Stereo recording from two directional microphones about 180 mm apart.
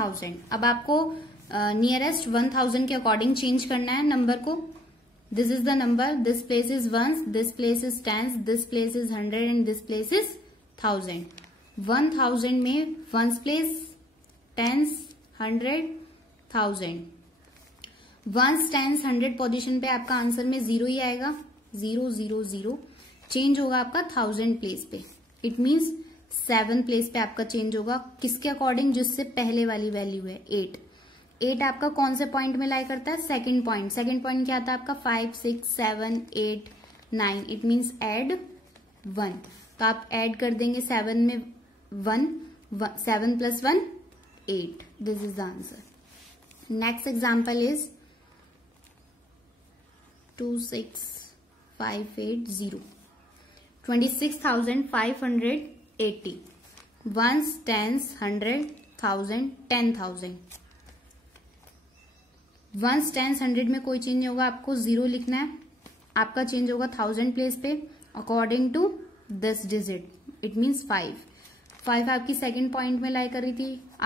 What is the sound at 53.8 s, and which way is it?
A woman's voice, 20° left (ahead or behind).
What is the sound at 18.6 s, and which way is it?
A woman's voice, 25° left (ahead or behind).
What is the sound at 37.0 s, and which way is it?
A woman's voice, 20° left (ahead or behind).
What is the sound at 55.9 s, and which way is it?
A woman's voice, 10° left (ahead or behind).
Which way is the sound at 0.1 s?
20° left (ahead or behind).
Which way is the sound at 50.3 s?
25° left (ahead or behind).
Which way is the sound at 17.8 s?
25° left (ahead or behind).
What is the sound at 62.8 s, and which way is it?
A woman's voice, 20° left (ahead or behind).